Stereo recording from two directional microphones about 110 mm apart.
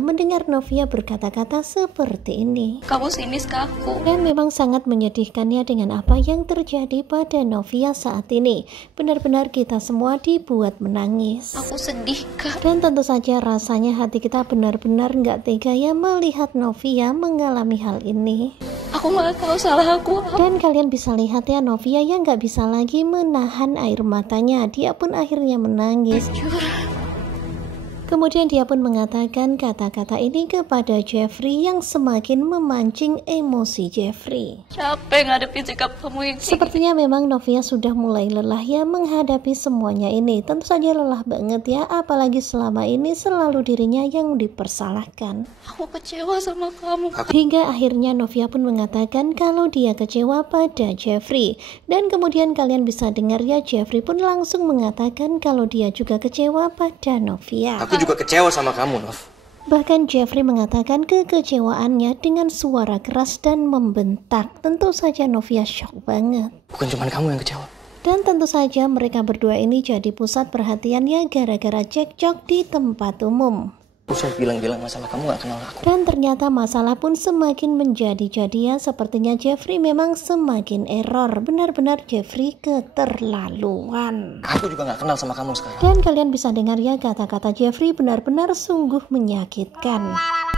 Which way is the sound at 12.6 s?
45° right (ahead or behind).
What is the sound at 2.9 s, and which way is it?
Speech, centre (ahead or behind).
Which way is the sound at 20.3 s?
55° right (ahead or behind).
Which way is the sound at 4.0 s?
45° right (ahead or behind).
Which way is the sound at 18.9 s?
Centre (ahead or behind).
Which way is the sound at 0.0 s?
50° right (ahead or behind).